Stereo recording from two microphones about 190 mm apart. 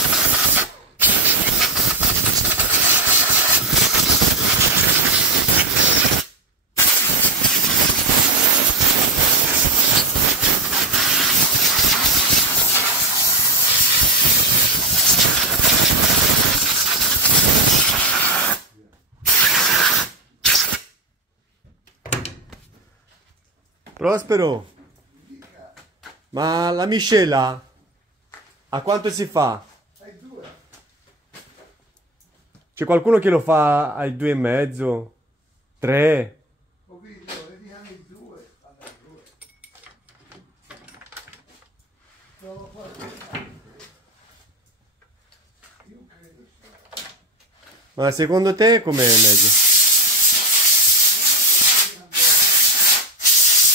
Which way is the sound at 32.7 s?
10° right (ahead or behind).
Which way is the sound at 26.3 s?
20° right (ahead or behind).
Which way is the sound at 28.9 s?
20° right (ahead or behind).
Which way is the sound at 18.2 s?
5° left (ahead or behind).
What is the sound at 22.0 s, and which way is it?
Door, 40° left (ahead or behind).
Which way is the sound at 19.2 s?
Centre (ahead or behind).